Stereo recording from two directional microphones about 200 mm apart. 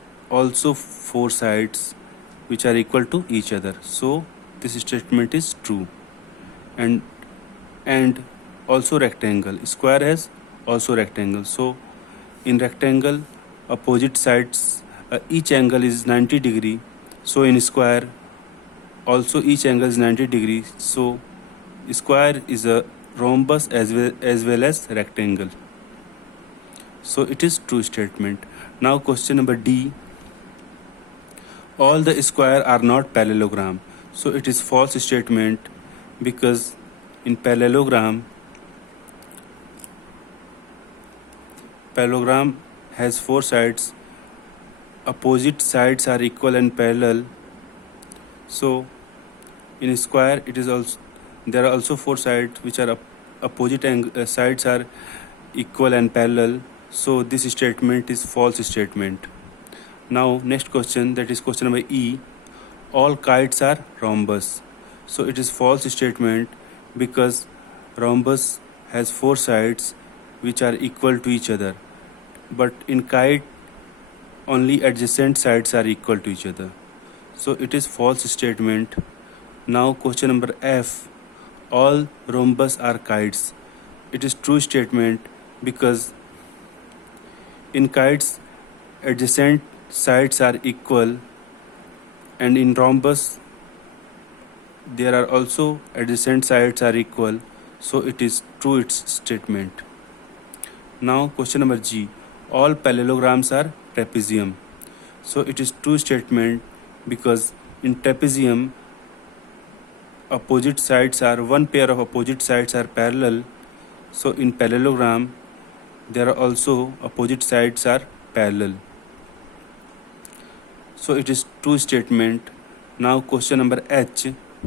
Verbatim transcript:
also four sides which are equal to each other. So this statement is true. And and also rectangle, square has also rectangle. So in rectangle, opposite sides, uh, each angle is ninety degree. So in square also each angle is ninety degrees. So square is a rhombus as well as well as rectangle. So it is true statement. Now question number D. All the square are not parallelogram. So it is false statement, because in parallelogram parallelogram has four sides. Opposite sides are equal and parallel. So in square it is also there are also four sides which are opposite ang- uh, sides are equal and parallel. So this statement is false statement. Now next question, that is question number E. All kites are rhombus. So it is false statement, because rhombus has four sides which are equal to each other, but in kite only adjacent sides are equal to each other. So it is false statement. Now question number F. All rhombus are kites. It is true statement, because in kites adjacent sides are equal, and in rhombus there are also adjacent sides are equal. So it is true its statement. Now question number G. All parallelograms are trapezium. So it is true statement, because in trapezium opposite sides are one pair of opposite sides are parallel. So in parallelogram there are also opposite sides are parallel. So it is true statement. Now question number H.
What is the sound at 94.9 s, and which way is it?
Speech, 60° left (ahead or behind).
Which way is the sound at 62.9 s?
60° left (ahead or behind).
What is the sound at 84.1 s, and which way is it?
Speech, 60° left (ahead or behind).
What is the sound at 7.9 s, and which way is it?
Speech, 60° left (ahead or behind).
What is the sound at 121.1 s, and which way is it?
Speech, 60° left (ahead or behind).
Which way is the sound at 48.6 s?
60° left (ahead or behind).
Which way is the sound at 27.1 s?
60° left (ahead or behind).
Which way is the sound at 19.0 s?
60° left (ahead or behind).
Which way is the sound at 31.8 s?
60° left (ahead or behind).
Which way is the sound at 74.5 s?
60° left (ahead or behind).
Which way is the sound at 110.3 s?
60° left (ahead or behind).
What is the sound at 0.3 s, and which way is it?
Speech, 55° left (ahead or behind).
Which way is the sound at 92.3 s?
60° left (ahead or behind).